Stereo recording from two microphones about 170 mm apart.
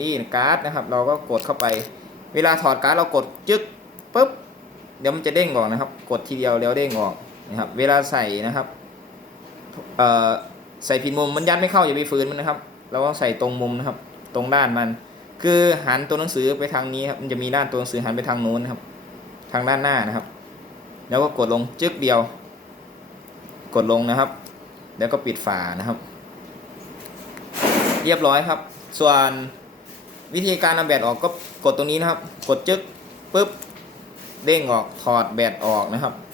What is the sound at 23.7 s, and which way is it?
Speech, 25° right (ahead or behind).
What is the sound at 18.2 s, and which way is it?
Speech, 25° right (ahead or behind).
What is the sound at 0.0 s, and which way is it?
A man's voice, 25° right (ahead or behind).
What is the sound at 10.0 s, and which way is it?
A man's voice, 25° right (ahead or behind).